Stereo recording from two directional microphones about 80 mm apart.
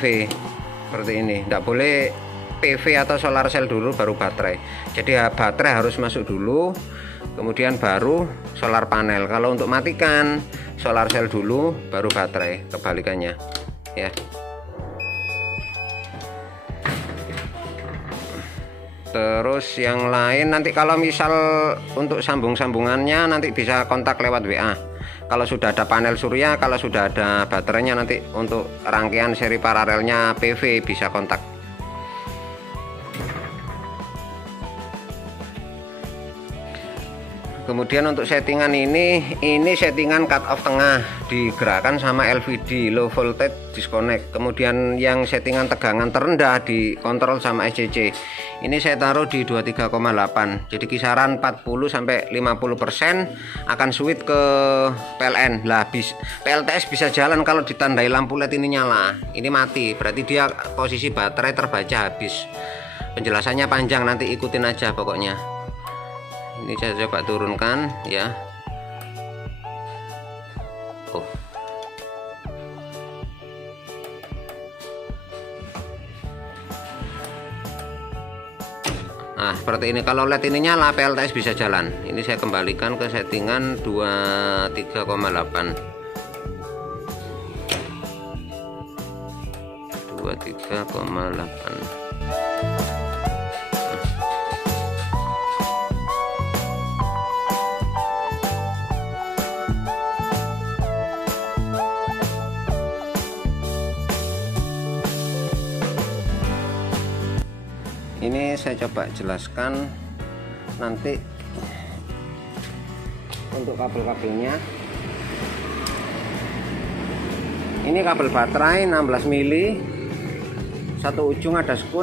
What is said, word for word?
seperti ini. Tidak boleh P V atau solar cell dulu baru baterai. Jadi ya, baterai harus masuk dulu, kemudian baru solar panel. Kalau untuk matikan, solar cell dulu baru baterai, kebalikannya ya. Terus yang lain nanti kalau misal untuk sambung-sambungannya nanti bisa kontak lewat W A. Kalau sudah ada panel surya, kalau sudah ada baterainya, nanti untuk rangkaian seri paralelnya P V bisa kontak. Kemudian untuk settingan ini, ini settingan cut off tengah, digerakkan sama L V D, low voltage disconnect. Kemudian yang settingan tegangan terendah dikontrol sama S C C. Ini saya taruh di dua puluh tiga koma delapan. Jadi kisaran empat puluh sampai lima puluh persen akan switch ke P L N. Lah, bis, P L T S bisa jalan kalau ditandai lampu L E D ini nyala. Ini mati, berarti dia posisi baterai terbaca habis. Penjelasannya panjang, nanti ikutin aja pokoknya. Ini saya coba turunkan ya. Oh. Nah, seperti ini. Kalau L E D ini nyala, P L T S bisa jalan. Ini saya kembalikan ke settingan dua puluh tiga koma delapan. dua puluh tiga koma delapan. Ini saya coba jelaskan nanti untuk kabel-kabelnya. Ini kabel baterai enam belas mili, satu ujung ada spoon.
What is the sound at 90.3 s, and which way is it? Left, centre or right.
Speech, centre.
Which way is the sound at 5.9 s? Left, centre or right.
Right.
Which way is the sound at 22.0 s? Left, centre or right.
Right.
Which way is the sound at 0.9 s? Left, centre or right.
Centre.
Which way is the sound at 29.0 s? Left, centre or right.
Right.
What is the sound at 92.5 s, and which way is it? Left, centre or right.
Music, centre.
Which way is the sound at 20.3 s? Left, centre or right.
Right.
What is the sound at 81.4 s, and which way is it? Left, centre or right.
Speech, centre.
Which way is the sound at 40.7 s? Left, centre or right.
Centre.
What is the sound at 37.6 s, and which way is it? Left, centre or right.
Speech, centre.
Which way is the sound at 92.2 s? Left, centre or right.
Centre.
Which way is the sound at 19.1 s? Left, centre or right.
Right.